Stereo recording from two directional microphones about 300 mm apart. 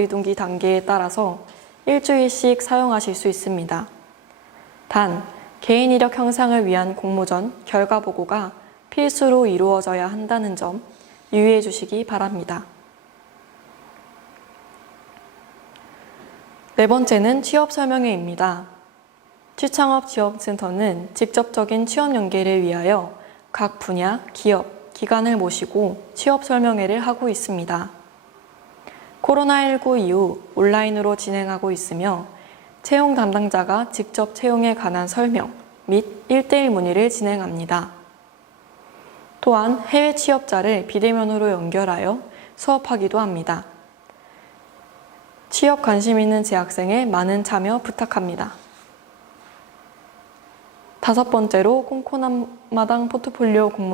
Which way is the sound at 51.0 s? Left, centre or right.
Centre.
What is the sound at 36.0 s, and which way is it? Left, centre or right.
A woman's voice, centre.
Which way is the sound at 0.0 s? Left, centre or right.
Centre.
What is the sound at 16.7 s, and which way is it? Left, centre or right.
A woman's voice, centre.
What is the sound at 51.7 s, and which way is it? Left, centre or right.
Speech, right.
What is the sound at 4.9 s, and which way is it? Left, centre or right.
A woman's voice, centre.